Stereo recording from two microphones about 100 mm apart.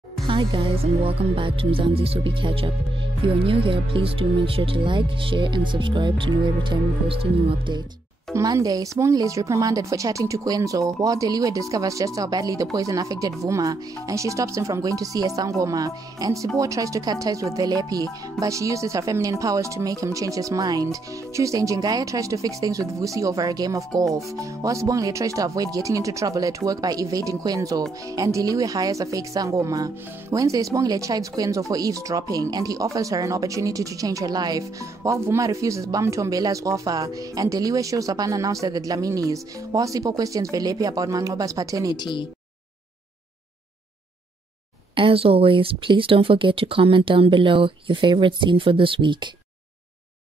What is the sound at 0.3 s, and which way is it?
Speech, 60° right (ahead or behind).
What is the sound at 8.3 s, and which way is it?
A woman's voice, 30° right (ahead or behind).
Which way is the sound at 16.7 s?
35° right (ahead or behind).